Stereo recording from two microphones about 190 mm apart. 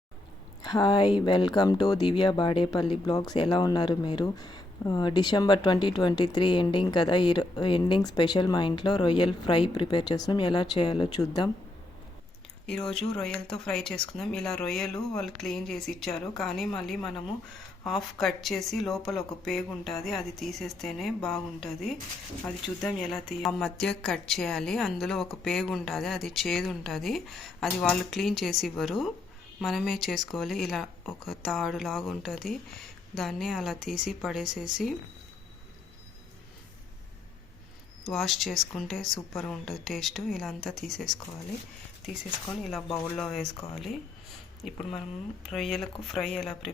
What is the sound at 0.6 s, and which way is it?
Speech, 20° left (ahead or behind).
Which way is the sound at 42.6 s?
Centre (ahead or behind).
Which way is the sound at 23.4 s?
Centre (ahead or behind).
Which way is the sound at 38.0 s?
Centre (ahead or behind).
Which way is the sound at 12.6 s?
5° left (ahead or behind).